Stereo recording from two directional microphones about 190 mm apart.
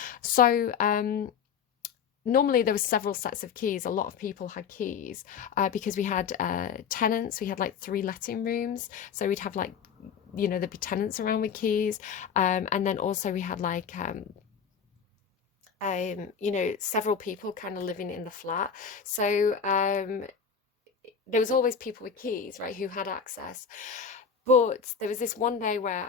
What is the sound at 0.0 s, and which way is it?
Speech, 45° left (ahead or behind).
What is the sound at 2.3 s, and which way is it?
Speech, 50° left (ahead or behind).